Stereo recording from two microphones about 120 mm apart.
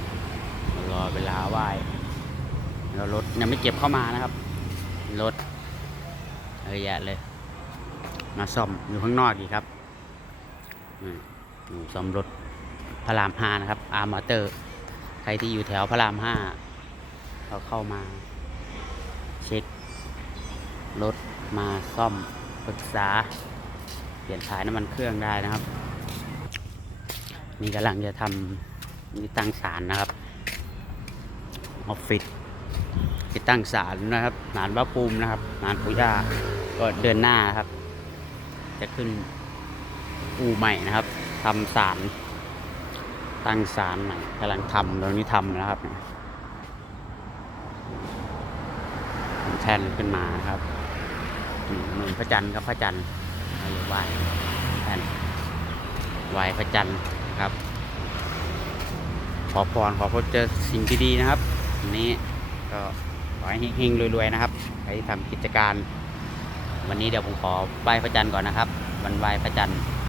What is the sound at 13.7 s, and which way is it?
A man's voice, 15° right (ahead or behind).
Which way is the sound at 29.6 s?
15° right (ahead or behind).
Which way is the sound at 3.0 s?
20° left (ahead or behind).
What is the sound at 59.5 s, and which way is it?
Speech, 5° right (ahead or behind).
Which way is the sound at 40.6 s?
5° left (ahead or behind).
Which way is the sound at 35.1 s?
15° left (ahead or behind).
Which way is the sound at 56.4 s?
Centre (ahead or behind).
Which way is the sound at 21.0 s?
10° right (ahead or behind).